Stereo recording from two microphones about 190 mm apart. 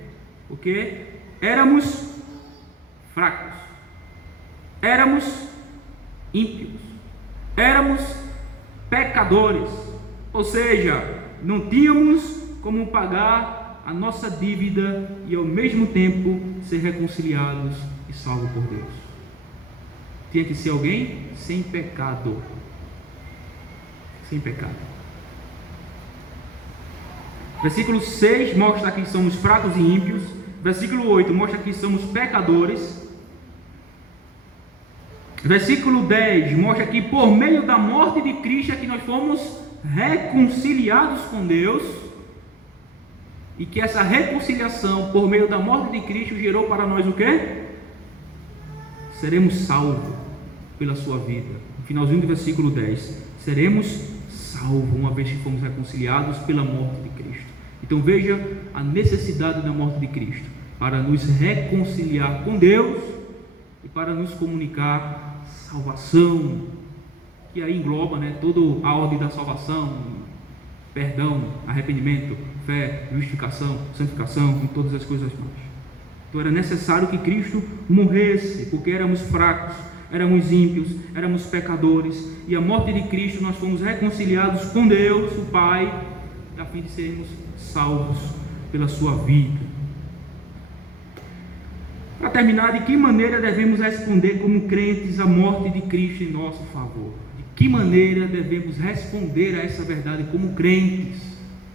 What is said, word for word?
Porque éramos fracos, éramos ímpios, éramos pecadores, ou seja, não tínhamos como pagar a nossa dívida e ao mesmo tempo ser reconciliados e salvos por Deus. Tinha que ser alguém sem pecado, sem pecado. Versículo seis mostra que somos fracos e ímpios. Versículo oito mostra que somos pecadores. Versículo dez mostra que por meio da morte de Cristo é que nós fomos reconciliados com Deus, e que essa reconciliação por meio da morte de Cristo gerou para nós o quê? Seremos salvos pela sua vida. No finalzinho do versículo dez, seremos salvos uma vez que fomos reconciliados pela morte de Cristo. Então veja a necessidade da morte de Cristo para nos reconciliar com Deus e para nos comunicar salvação, que aí engloba, né, toda a ordem da salvação: perdão, arrependimento, fé, justificação, santificação e todas as coisas mais. Então era necessário que Cristo morresse, porque éramos fracos, éramos ímpios, éramos pecadores, e a morte de Cristo nós fomos reconciliados com Deus, o Pai, a fim de sermos salvos pela sua vida. Para terminar, de que maneira devemos responder como crentes à morte de Cristo em nosso favor? De que maneira devemos responder a essa verdade como crentes?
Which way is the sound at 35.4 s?
55° right (ahead or behind).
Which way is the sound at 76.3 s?
55° right (ahead or behind).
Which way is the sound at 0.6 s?
55° right (ahead or behind).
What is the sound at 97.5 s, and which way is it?
A man's voice, 55° right (ahead or behind).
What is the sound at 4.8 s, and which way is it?
A man's voice, 55° right (ahead or behind).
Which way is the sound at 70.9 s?
55° right (ahead or behind).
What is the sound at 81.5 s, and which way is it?
A man's voice, 55° right (ahead or behind).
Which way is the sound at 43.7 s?
55° right (ahead or behind).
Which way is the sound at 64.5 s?
55° right (ahead or behind).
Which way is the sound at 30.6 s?
55° right (ahead or behind).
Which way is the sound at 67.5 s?
55° right (ahead or behind).